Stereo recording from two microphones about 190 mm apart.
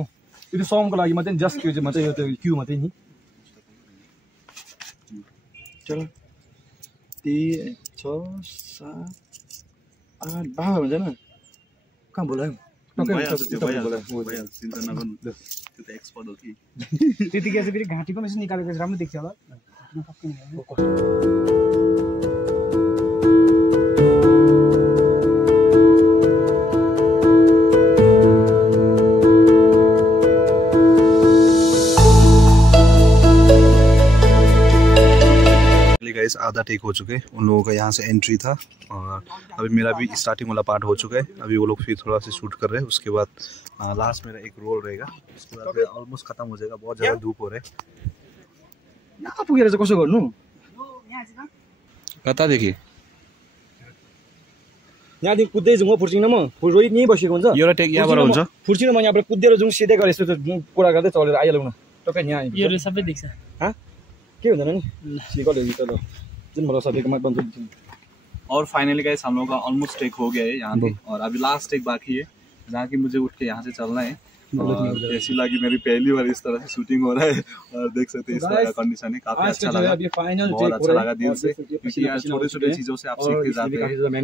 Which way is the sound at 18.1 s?
25° left (ahead or behind).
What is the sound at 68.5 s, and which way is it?
Speech, 10° left (ahead or behind).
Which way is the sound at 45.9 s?
15° left (ahead or behind).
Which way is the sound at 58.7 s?
45° right (ahead or behind).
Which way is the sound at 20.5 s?
5° left (ahead or behind).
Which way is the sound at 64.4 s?
20° right (ahead or behind).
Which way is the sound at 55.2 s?
35° right (ahead or behind).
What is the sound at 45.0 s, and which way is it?
Speech, 40° left (ahead or behind).